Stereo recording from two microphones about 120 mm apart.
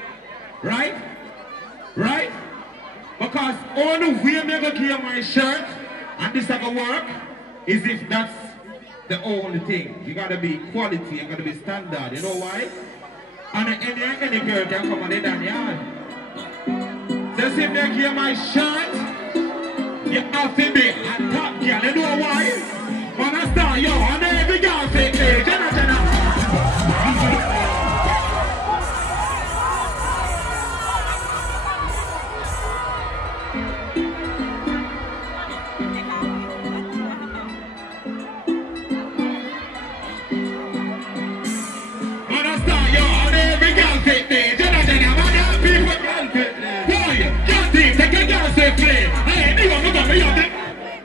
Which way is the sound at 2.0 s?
20° left (ahead or behind).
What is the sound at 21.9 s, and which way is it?
Speech, 20° left (ahead or behind).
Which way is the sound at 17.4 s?
25° left (ahead or behind).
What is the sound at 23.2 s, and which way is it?
Music, 20° left (ahead or behind).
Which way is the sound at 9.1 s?
20° left (ahead or behind).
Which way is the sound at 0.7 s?
20° left (ahead or behind).